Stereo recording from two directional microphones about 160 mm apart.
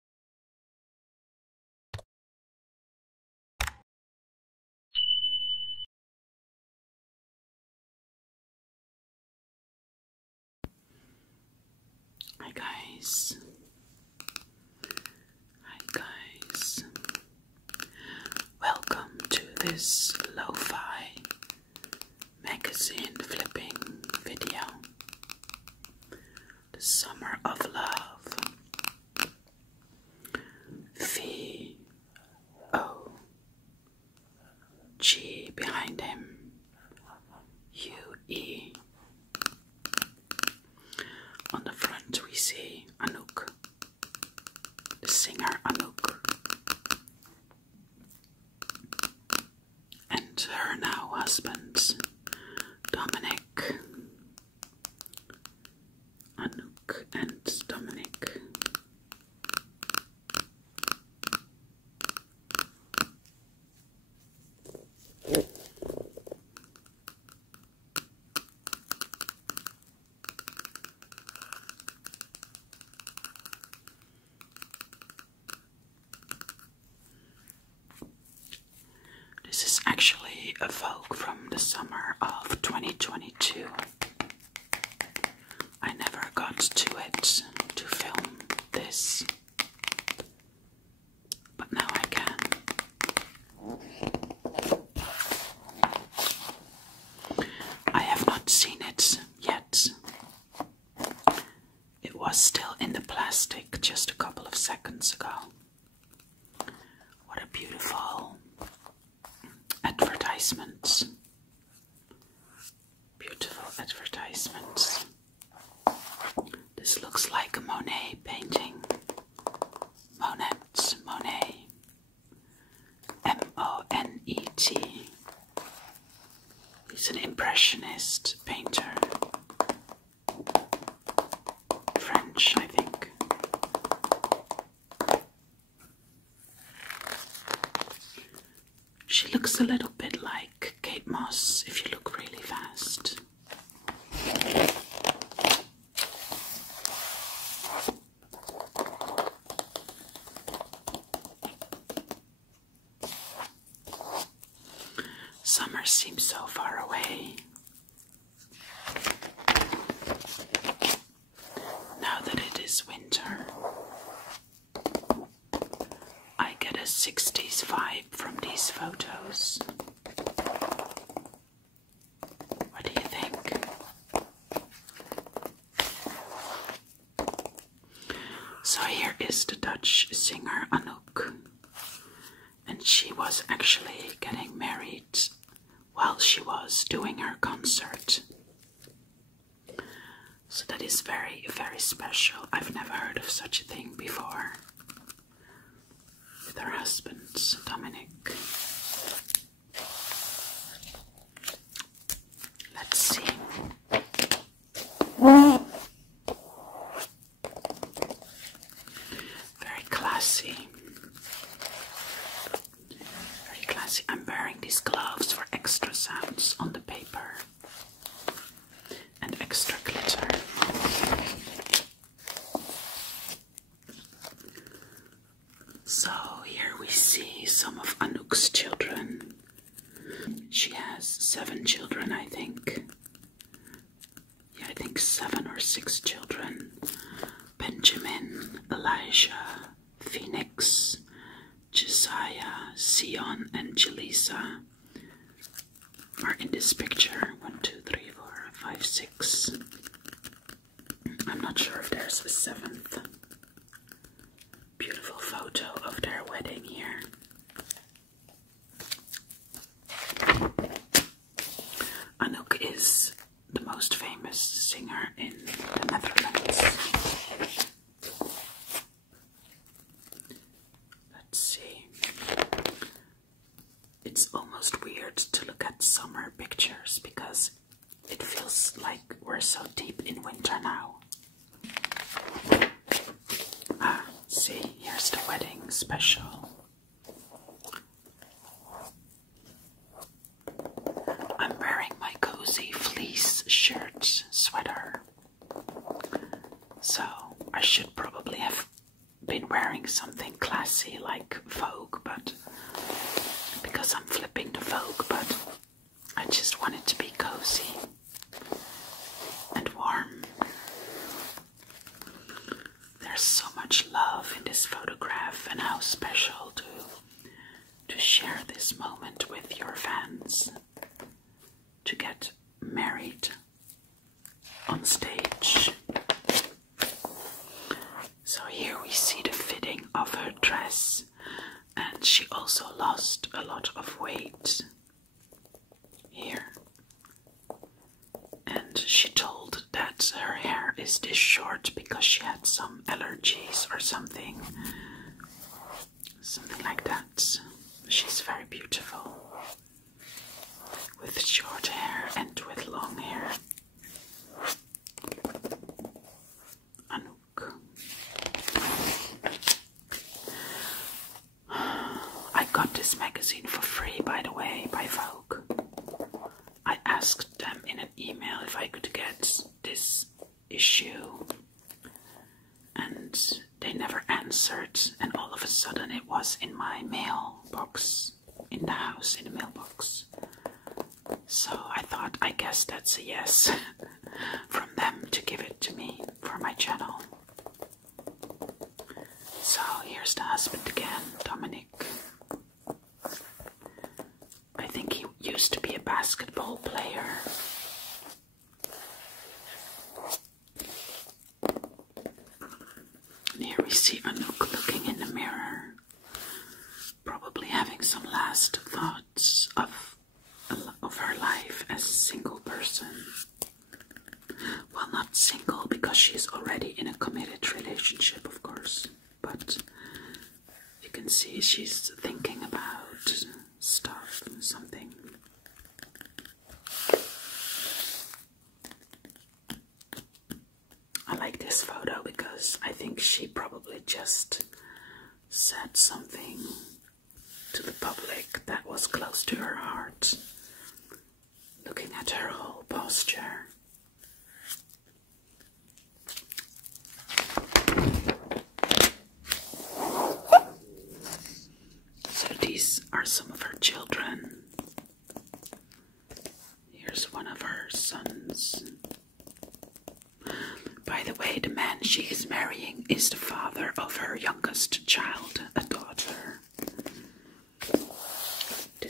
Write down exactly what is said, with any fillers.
Hi guys. Hi guys. Welcome to this lo-fi magazine flipping video. The Summer of Love. V O G behind him. U E. On the front we see Anouk, the singer Anouk, and her now husband Dominic. Anouk and Dominic. This is actually a Vogue from the summer of twenty twenty-two. I never got to it to film this, but now I can. I have not seen it yet. It was still in the plastic just a couple of seconds ago. What a beautiful advertisements. Beautiful advertisements. This looks like a Monet painting. Monet, Monet. M O N E T. He's an impressionist painter. French, I think. She looks a little bit like Kate Moss if you look really fast. Summer seems so far away. Now that it is winter, I get a sixties vibe from these photos. What do you think? So here is the Dutch singer Anouk. And she was actually getting married while she was doing her concert. So that is very, very special. I've never heard of such a thing before. With her husband, Dominic. Let's see. Very classy. Very classy. I'm wearing these gloves for extra sounds on the paper. And extra glitter. So here we see some of Anouk's children. She has seven children, I think. Yeah, I think seven or six children. Benjamin, Elijah, Phoenix, Josiah, Sion, and Jelisa are in this picture. One, two, three, four, five, six. I'm not sure if there's a seventh. Beautiful photo of their wedding here. Anouk is the most famous singer in the Netherlands. Let's see. It's almost weird to look at summer pictures because it feels like we're so deep in winter now. Ah, see, here's the wedding special. I'm wearing my cozy fleece shirt sweater, so I should probably have been wearing something classy like Vogue, but because I'm flipping the Vogue, but I just wanted to be cozy and warm. There's so much love in this photograph, and how special to to share this moment with your fans, to get married on stage. So here we see the fitting of her dress, and she also lost a lot of weight here. And she told that her hair is this short because she had some allergies or something. Something like that. She's very beautiful with short hair and with long hair. Anouk. I got this magazine for free, by the way, by Vogue. I asked them in an email if I could get this issue, and they never answered, and all of a sudden it was in my mailbox, in the house, in the mailbox. So I thought, I guess that's a yes from them to give it to me for my channel. So here's the husband again, Dominic. I think he used to be a basketball player. And here we see Anouk looking in the mirror, probably having some last thoughts of, of her life as a single person. Well, not single because she's already in a committed relationship, of course, but you can see she's thinking about stuff, something. I like this photo because I think she probably just said something to the public that was close to her heart, looking at her whole posture. So these are some of her children. Here's one of her sons. By the way, the man she is marrying is the father of her youngest child, a daughter.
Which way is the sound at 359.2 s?
50° left (ahead or behind).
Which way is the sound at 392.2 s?
30° left (ahead or behind).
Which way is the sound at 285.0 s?
Centre (ahead or behind).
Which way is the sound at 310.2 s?
25° left (ahead or behind).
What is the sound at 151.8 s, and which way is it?
Computer keyboard, 45° left (ahead or behind).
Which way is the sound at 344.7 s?
5° left (ahead or behind).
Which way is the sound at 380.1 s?
25° left (ahead or behind).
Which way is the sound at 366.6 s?
5° left (ahead or behind).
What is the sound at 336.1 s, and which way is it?
Whispering, 5° left (ahead or behind).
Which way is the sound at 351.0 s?
5° left (ahead or behind).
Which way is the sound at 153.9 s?
30° left (ahead or behind).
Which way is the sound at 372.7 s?
5° left (ahead or behind).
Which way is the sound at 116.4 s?
10° left (ahead or behind).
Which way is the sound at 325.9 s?
45° left (ahead or behind).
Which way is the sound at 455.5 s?
35° left (ahead or behind).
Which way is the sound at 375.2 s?
5° left (ahead or behind).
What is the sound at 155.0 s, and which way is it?
Whispering, 5° left (ahead or behind).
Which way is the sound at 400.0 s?
30° left (ahead or behind).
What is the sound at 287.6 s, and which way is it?
Biting, 5° left (ahead or behind).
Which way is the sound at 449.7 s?
10° left (ahead or behind).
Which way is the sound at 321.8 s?
5° left (ahead or behind).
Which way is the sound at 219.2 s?
Centre (ahead or behind).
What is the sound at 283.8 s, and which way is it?
Dog, 15° left (ahead or behind).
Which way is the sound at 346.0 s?
5° left (ahead or behind).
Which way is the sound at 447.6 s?
50° left (ahead or behind).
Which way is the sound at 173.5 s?
15° left (ahead or behind).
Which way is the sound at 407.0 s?
5° left (ahead or behind).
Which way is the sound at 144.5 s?
50° left (ahead or behind).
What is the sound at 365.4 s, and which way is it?
Beatboxing, 25° left (ahead or behind).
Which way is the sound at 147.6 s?
30° left (ahead or behind).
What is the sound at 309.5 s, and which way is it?
Whispering, 5° left (ahead or behind).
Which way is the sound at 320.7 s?
30° left (ahead or behind).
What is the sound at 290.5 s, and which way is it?
Tap, 25° left (ahead or behind).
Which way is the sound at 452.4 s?
Centre (ahead or behind).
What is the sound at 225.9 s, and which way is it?
Whispering, 15° right (ahead or behind).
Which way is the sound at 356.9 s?
10° left (ahead or behind).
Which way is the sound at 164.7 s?
25° left (ahead or behind).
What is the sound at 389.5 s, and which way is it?
Speech, 5° left (ahead or behind).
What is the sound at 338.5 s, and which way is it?
Speech, 5° left (ahead or behind).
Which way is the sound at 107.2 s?
10° left (ahead or behind).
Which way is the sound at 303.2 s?
20° left (ahead or behind).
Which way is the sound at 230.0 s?
Centre (ahead or behind).